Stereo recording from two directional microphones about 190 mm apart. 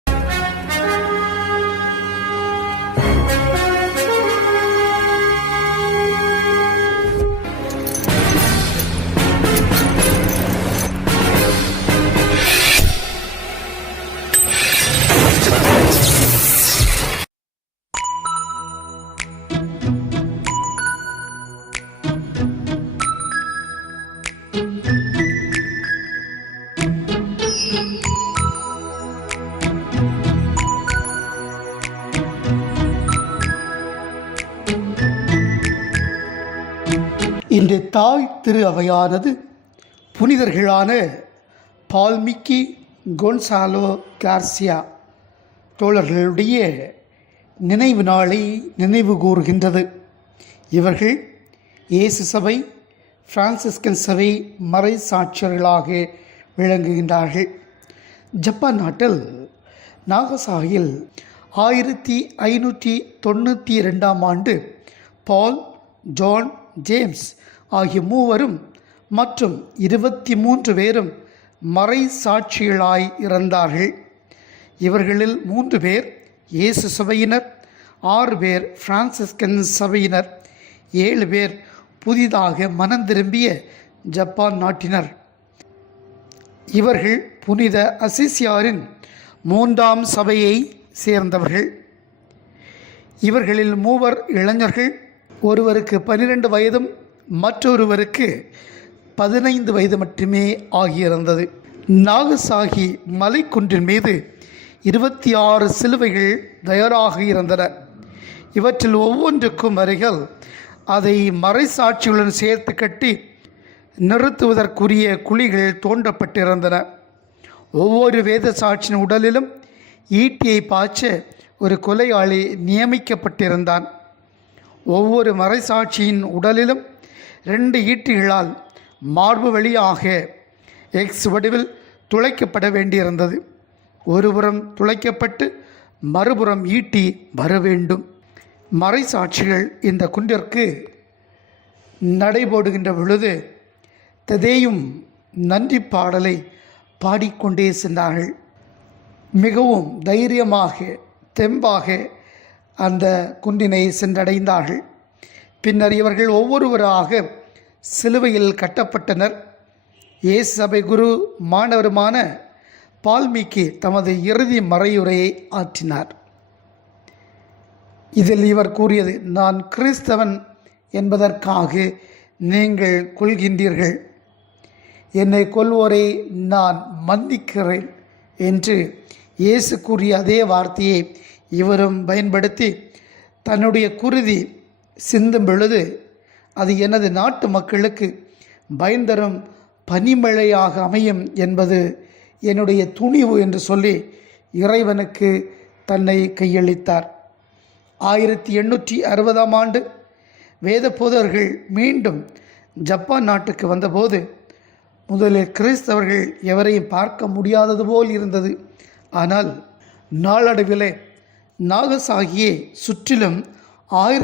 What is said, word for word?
இன்று தாய் திரு அவையானது புனிதர்களான பால்மிக்கி கொன்சாலோ கார்சியா தோழர்களுடைய நினைவு நாளை நினைவு கூறுகின்றது. இவர்கள் இயேசு சபை பிரான்சிஸ்கன் சபை மறை சாட்சியர்களாக விளங்குகின்றார்கள். ஜப்பான் நாட்டில் நாகசாகியில் ஆயிரத்தி ஐநூற்றி தொண்ணூற்றி ரெண்டாம் ஆண்டு பால், ஜான், ஜேம்ஸ் ஆகிய மூவரும் மற்றும் இருபத்தி மூன்று பேரும் மறை சாட்சிகளாய் இறந்தார்கள். இவர்களில் மூன்று பேர் இயேசு சபையினர், ஆறு பேர் பிரான்சிஸ்கன் சபையினர், ஏழு பேர் புதிதாக மனம் திரும்பிய ஜப்பான் நாட்டினர். இவர்கள் புனித அசிசியாரின் மூன்றாம் சபையை சேர்ந்தவர்கள். இவர்களில் மூவர் இளைஞர்கள், ஒருவருக்கு பன்னிரண்டு வயதும் மற்றொருவருக்கு பதினைந்து வயது மட்டுமே ஆகியிருந்தது. நாகசாகி மலைக்குன்றின் மீது இருபத்தி ஆறு சிலுவைகள் தயாராக இருந்தன. இவற்றில் ஒவ்வொன்றுக்கும் அருகில் அதை மறைசாட்சிகளுடன் சேர்த்து கட்டி நிறுத்துவதற்குரிய குழிகள் தோண்டப்பட்டிருந்தன. ஒவ்வொரு வேத சாட்சியின் உடலிலும் ஈட்டியை பாய்ச்ச ஒரு கொலையாளி நியமிக்கப்பட்டிருந்தான். ஒவ்வொரு மறைசாட்சியின் உடலிலும் ரெண்டு ஈட்டிகளால் மார்பு வழியாக எக்ஸ் வடிவில் துளைக்கப்பட வேண்டியிருந்தது. ஒருபுறம் துளைக்கப்பட்டு மறுபுறம் ஈட்டி வர வேண்டும். மறைசாட்சிகள் இந்த குன்றிற்கு நடைபோடுகின்ற பொழுது ததேயும் நன்றி பாடலை பாடிக்கொண்டே சென்றார்கள். மிகவும் தைரியமாக தெம்பாக அந்த குன்றினை சென்றடைந்தார்கள். பின்னர் இவர்கள் ஒவ்வொருவராக சிலுவையில் கட்டப்பட்டனர். இயேசு சபை குரு மாணவருமான பால்மிக்கி தமது இறுதி மறையுரையை ஆற்றினார். இதில் இவர் கூறியது, நான் கிறிஸ்தவன் என்பதற்காக நீங்கள் கொள்கின்றீர்கள், என்னை கொல்வோரை நான் மன்னிக்கிறேன் என்று இயேசு கூறிய அதே வார்த்தையை இவரும் பயன்படுத்தி தன்னுடைய குருதி சிந்தும் பொழுது அது எனது நாட்டு மக்களுக்கு பயன்தரும் பனிமழையாக அமையும் என்பது என்னுடைய துணிவு என்று சொல்லி இறைவனுக்கு தன்னை கையளித்தார். ஆயிரத்தி எண்ணூற்றி அறுபதாம் ஆண்டு வேத போதர்கள் மீண்டும் ஜப்பான் நாட்டுக்கு வந்தபோது முதலில் கிறிஸ்தவர்கள் எவரையும் பார்க்க முடியாதது போல் இருந்தது. ஆனால் நாளடைவிலே நாகசாகியை சுற்றிலும் ஆயிரம்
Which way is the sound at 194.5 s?
25° left (ahead or behind).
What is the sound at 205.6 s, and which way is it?
Speech, 45° left (ahead or behind).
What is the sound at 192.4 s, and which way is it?
Speech, 25° left (ahead or behind).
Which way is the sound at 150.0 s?
25° left (ahead or behind).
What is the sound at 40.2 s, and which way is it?
Speech, 35° left (ahead or behind).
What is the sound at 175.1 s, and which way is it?
A man's voice, 15° left (ahead or behind).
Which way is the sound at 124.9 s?
50° left (ahead or behind).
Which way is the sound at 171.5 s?
40° left (ahead or behind).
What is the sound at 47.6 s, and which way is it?
A woman's voice, 30° left (ahead or behind).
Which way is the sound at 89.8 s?
55° left (ahead or behind).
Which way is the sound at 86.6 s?
45° left (ahead or behind).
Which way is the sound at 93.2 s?
50° left (ahead or behind).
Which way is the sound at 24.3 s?
Centre (ahead or behind).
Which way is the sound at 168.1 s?
30° left (ahead or behind).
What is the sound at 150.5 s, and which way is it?
A man's voice, 35° left (ahead or behind).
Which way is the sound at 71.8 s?
40° left (ahead or behind).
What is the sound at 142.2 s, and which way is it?
A man's voice, 35° left (ahead or behind).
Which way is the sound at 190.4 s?
35° left (ahead or behind).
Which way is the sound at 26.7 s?
Centre (ahead or behind).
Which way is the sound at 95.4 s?
45° left (ahead or behind).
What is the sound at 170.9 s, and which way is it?
Speech, 20° left (ahead or behind).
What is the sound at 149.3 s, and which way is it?
A man's voice, 40° left (ahead or behind).